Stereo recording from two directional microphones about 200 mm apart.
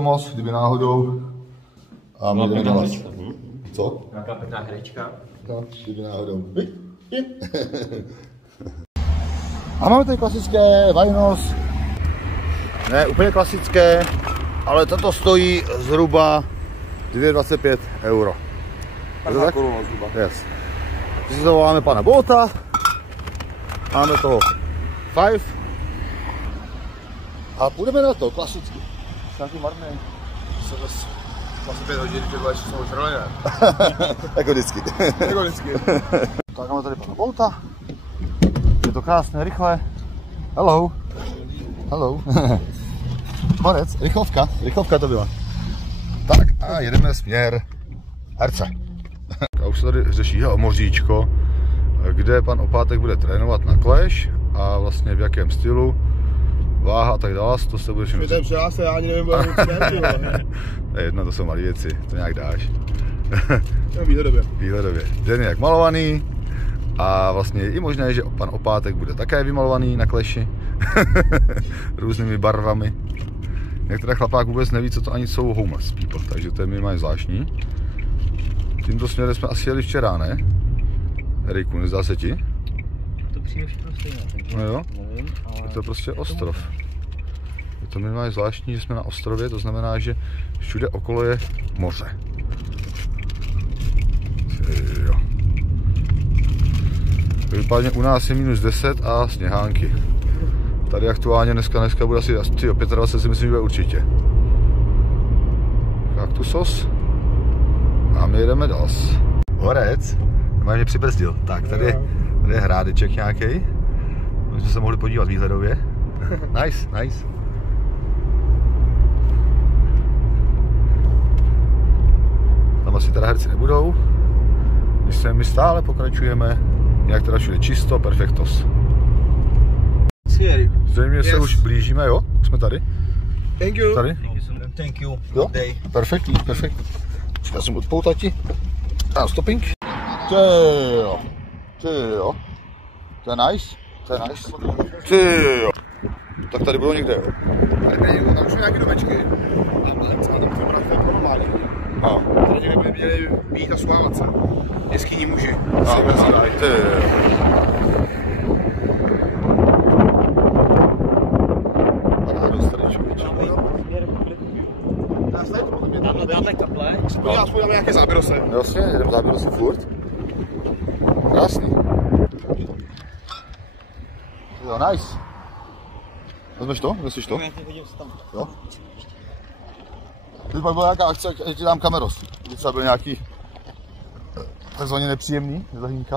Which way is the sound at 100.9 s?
10° right (ahead or behind).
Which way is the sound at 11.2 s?
10° right (ahead or behind).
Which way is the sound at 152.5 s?
45° left (ahead or behind).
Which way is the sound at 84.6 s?
10° right (ahead or behind).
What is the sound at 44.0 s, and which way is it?
Speech, 35° right (ahead or behind).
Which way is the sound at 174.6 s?
20° right (ahead or behind).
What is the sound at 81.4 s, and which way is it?
Speech, 5° right (ahead or behind).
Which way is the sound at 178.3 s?
15° left (ahead or behind).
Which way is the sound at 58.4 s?
25° right (ahead or behind).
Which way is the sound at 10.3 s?
25° right (ahead or behind).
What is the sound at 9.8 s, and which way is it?
Speech, 10° right (ahead or behind).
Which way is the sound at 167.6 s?
55° right (ahead or behind).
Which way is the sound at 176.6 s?
5° right (ahead or behind).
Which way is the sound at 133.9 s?
10° right (ahead or behind).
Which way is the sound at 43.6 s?
15° right (ahead or behind).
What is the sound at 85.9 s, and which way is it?
Speech, 10° right (ahead or behind).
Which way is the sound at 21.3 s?
15° right (ahead or behind).